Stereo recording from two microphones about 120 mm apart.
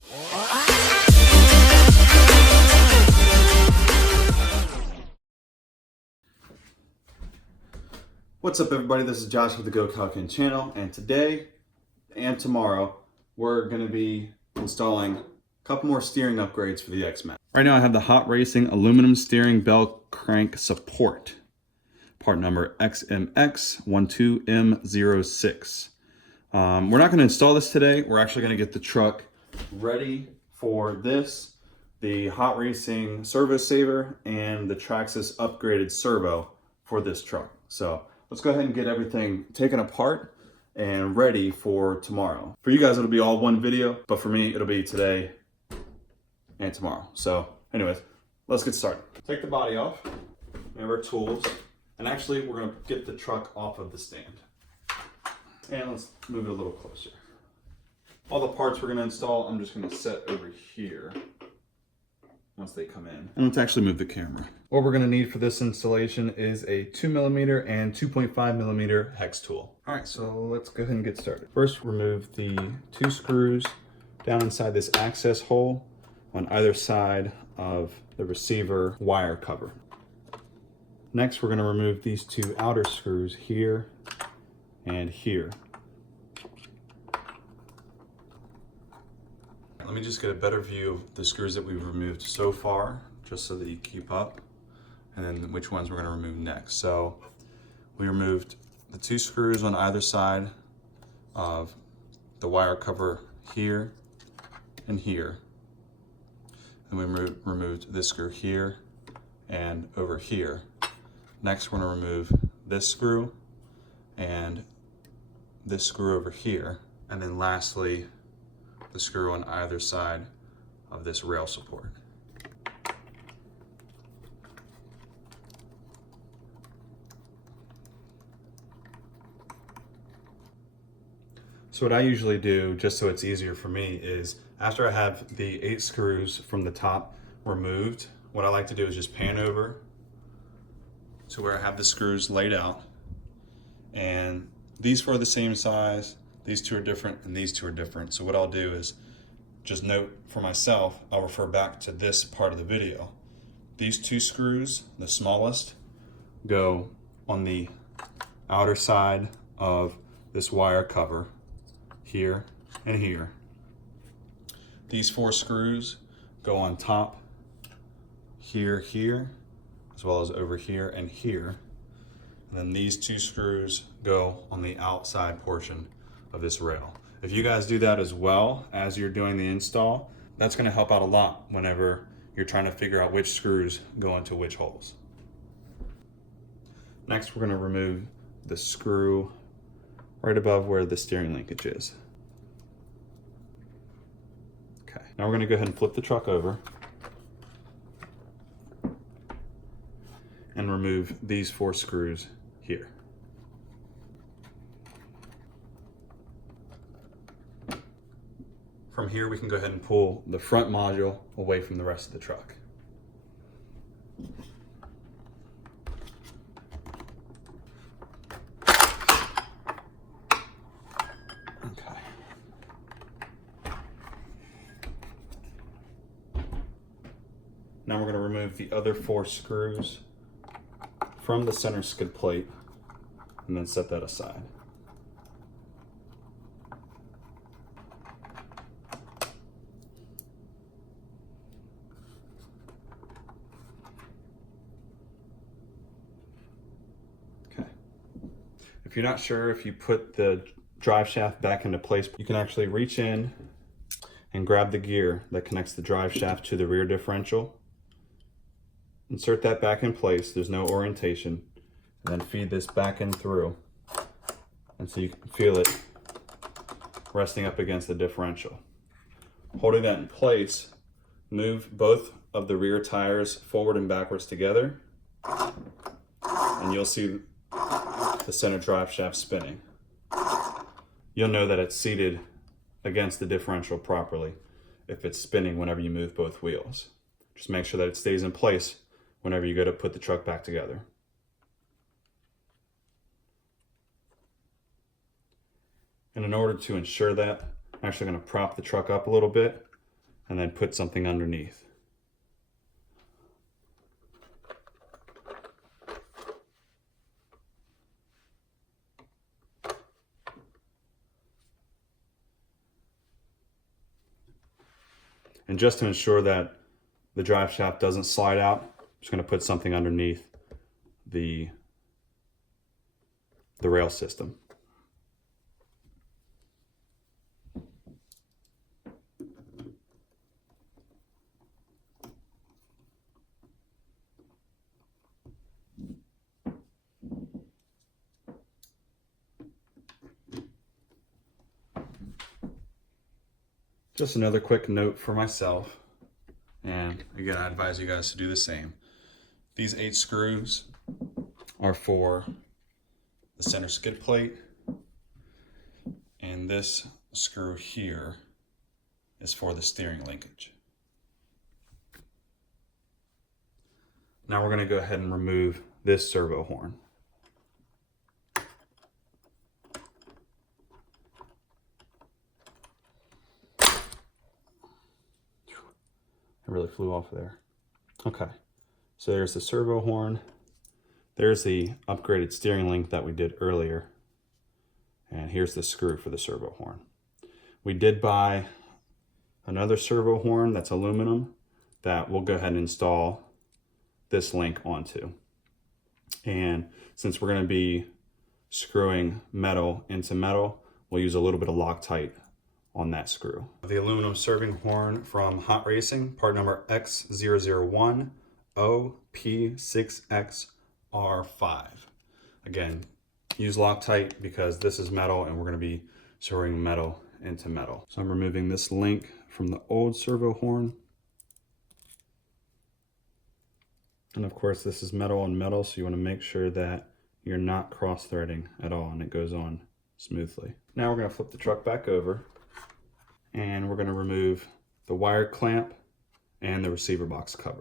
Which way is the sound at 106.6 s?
55° left (ahead or behind).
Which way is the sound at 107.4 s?
50° left (ahead or behind).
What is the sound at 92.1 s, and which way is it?
Speech, 55° left (ahead or behind).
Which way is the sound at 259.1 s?
90° left.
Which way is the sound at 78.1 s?
55° left (ahead or behind).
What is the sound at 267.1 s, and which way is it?
Speech, 90° left.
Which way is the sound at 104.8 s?
55° left (ahead or behind).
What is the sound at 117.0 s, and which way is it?
Speech, 40° left (ahead or behind).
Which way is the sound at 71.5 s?
65° left (ahead or behind).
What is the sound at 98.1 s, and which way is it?
Speech, 65° left (ahead or behind).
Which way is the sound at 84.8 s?
90° left.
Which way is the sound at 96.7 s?
70° left (ahead or behind).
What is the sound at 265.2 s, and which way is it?
Speech, 60° left (ahead or behind).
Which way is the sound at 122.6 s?
5° left (ahead or behind).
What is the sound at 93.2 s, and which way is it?
Speech, 40° left (ahead or behind).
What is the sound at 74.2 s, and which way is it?
Speech, 70° left (ahead or behind).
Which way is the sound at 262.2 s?
55° left (ahead or behind).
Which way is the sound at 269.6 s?
70° left (ahead or behind).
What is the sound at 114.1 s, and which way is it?
Speech, 55° left (ahead or behind).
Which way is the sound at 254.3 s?
85° left.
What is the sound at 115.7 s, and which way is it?
Speech, 65° left (ahead or behind).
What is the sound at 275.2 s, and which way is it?
Mechanisms, 20° left (ahead or behind).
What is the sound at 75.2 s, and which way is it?
Speech, 90° left.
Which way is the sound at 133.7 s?
90° left.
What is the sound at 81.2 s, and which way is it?
Speech, 90° left.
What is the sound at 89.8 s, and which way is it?
Speech, 50° left (ahead or behind).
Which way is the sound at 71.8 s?
45° left (ahead or behind).